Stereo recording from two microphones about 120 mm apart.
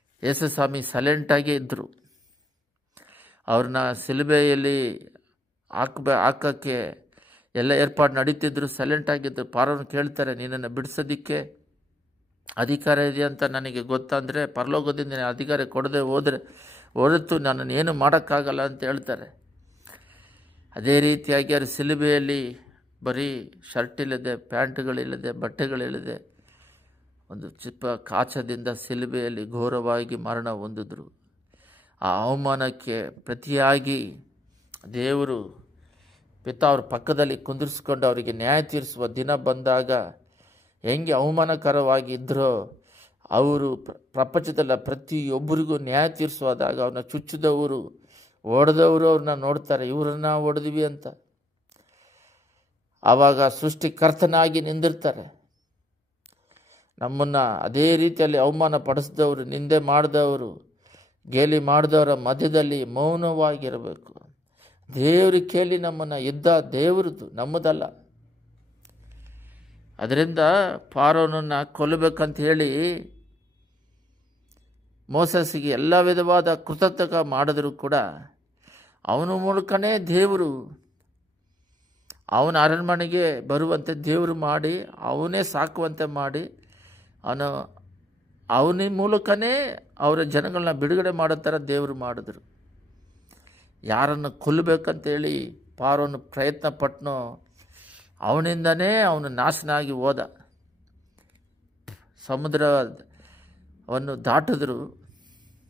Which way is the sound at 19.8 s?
15° right (ahead or behind).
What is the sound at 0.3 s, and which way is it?
A man's voice, 15° right (ahead or behind).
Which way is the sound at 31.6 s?
15° right (ahead or behind).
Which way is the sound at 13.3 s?
Centre (ahead or behind).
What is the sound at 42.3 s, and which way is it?
A man's voice, 25° right (ahead or behind).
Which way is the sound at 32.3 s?
25° right (ahead or behind).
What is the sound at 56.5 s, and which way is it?
A man's voice, 25° right (ahead or behind).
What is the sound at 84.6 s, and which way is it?
A man's voice, 25° right (ahead or behind).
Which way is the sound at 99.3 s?
15° right (ahead or behind).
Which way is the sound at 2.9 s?
15° right (ahead or behind).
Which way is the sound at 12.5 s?
15° right (ahead or behind).